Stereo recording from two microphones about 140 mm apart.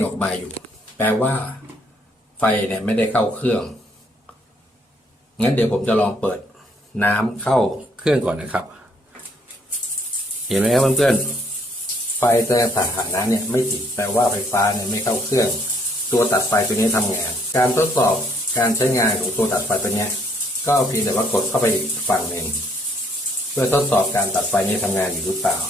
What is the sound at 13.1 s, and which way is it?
Speech, 20° left (ahead or behind).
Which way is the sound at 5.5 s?
10° left (ahead or behind).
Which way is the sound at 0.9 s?
15° left (ahead or behind).